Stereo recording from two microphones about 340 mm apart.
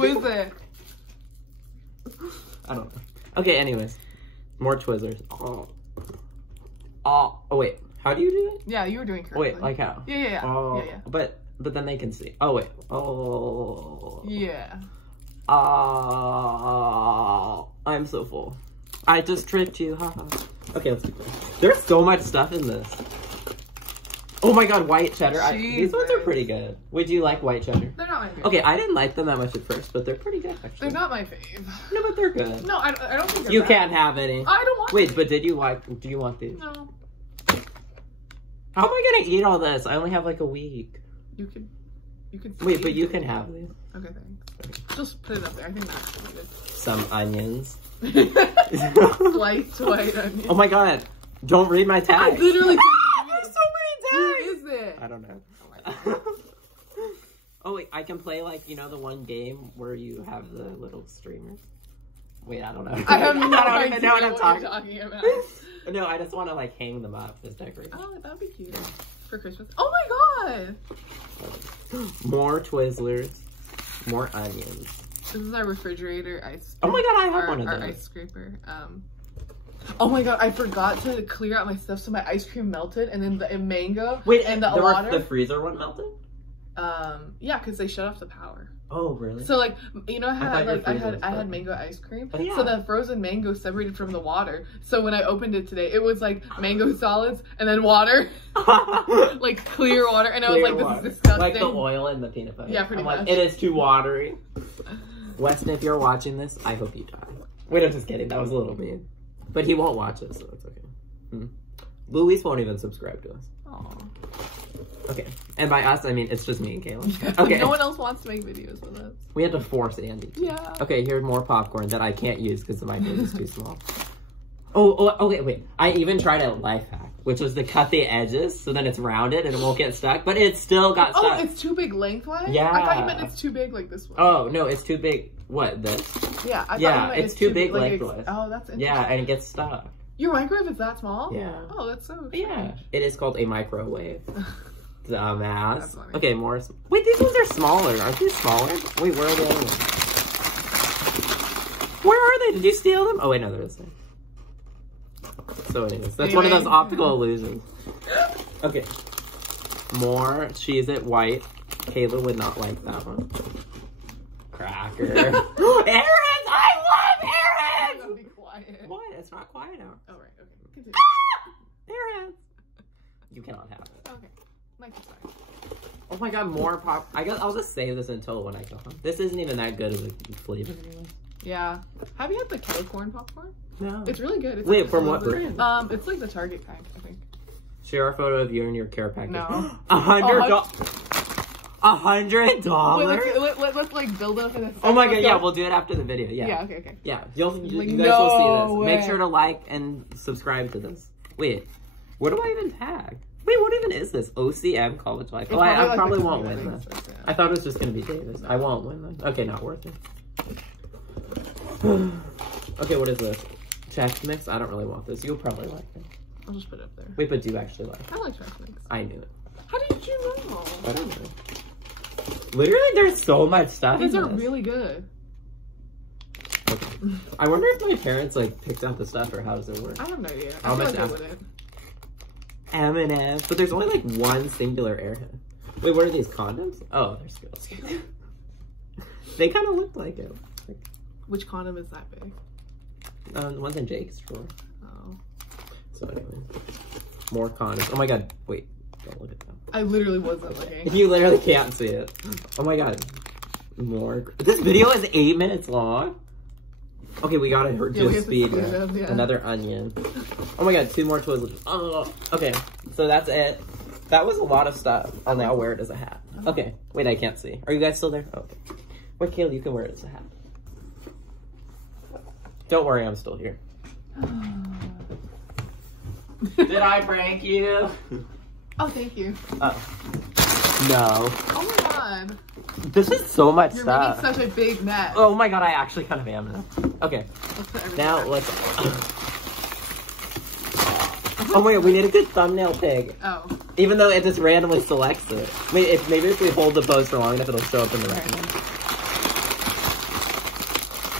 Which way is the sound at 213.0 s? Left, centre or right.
Centre.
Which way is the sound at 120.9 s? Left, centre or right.
Centre.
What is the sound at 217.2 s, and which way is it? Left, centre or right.
Speech, centre.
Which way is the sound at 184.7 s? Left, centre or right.
Centre.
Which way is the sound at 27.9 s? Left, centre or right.
Centre.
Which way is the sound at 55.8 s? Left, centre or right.
Centre.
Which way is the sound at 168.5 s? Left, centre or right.
Centre.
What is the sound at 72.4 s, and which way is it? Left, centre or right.
Speech, centre.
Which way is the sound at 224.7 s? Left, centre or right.
Centre.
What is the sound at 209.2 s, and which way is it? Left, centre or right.
Speech, centre.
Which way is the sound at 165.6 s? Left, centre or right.
Centre.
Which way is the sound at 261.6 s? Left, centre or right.
Centre.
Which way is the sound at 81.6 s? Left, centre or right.
Centre.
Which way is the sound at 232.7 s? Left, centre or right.
Centre.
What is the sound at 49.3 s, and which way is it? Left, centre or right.
Laughter, centre.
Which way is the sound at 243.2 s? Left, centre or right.
Centre.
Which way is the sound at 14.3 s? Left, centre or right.
Centre.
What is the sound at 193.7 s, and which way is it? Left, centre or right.
A man's voice, centre.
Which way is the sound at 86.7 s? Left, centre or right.
Centre.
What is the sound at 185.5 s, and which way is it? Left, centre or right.
Speech, centre.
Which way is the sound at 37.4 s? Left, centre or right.
Centre.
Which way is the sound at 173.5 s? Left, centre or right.
Centre.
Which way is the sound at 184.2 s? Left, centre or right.
Centre.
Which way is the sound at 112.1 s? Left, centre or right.
Centre.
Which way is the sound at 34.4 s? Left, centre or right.
Centre.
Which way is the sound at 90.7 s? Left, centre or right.
Centre.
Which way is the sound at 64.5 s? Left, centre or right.
Centre.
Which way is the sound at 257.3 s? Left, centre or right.
Centre.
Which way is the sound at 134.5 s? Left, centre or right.
Centre.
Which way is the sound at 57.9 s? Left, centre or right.
Centre.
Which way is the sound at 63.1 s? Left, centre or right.
Centre.